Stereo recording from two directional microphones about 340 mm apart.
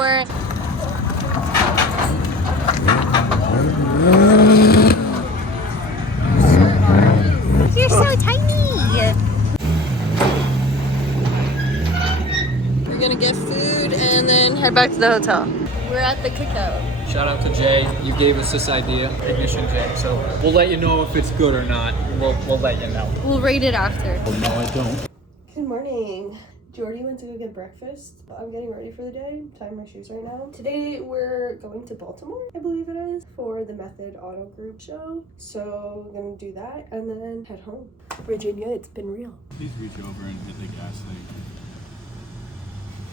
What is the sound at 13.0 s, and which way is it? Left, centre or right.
Vehicle, centre.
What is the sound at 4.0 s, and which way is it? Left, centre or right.
Vehicle, left.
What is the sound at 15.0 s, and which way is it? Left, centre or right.
Speech, centre.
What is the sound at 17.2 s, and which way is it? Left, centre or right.
Speech, centre.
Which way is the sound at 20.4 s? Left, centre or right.
Right.